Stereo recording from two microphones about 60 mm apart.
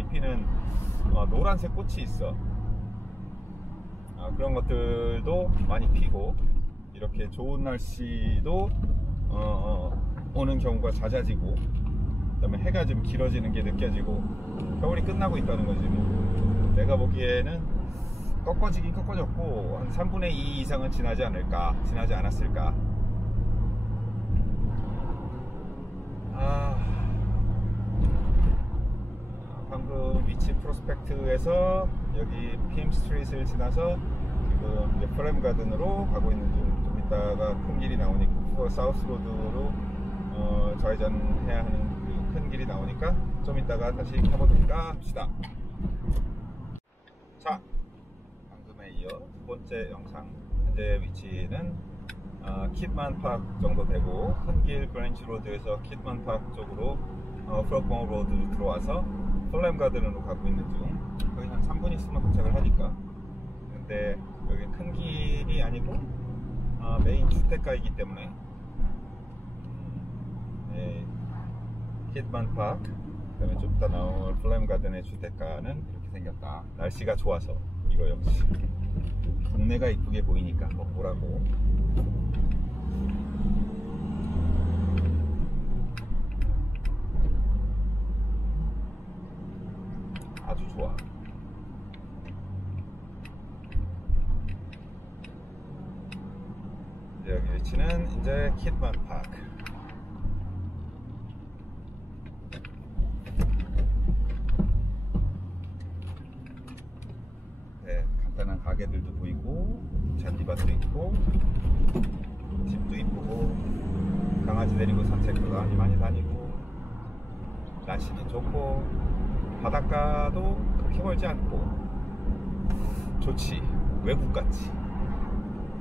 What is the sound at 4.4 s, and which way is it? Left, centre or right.
Speech, centre.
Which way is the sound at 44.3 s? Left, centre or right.
Centre.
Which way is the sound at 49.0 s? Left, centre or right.
Centre.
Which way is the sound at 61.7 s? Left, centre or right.
Centre.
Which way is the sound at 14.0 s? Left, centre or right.
Right.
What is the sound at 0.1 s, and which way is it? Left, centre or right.
Vehicle, centre.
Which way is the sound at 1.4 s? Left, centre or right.
Centre.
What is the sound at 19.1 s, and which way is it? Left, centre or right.
Speech, centre.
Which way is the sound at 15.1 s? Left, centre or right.
Centre.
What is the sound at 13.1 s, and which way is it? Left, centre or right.
Speech, right.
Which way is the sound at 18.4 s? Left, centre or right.
Right.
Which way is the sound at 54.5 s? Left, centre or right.
Centre.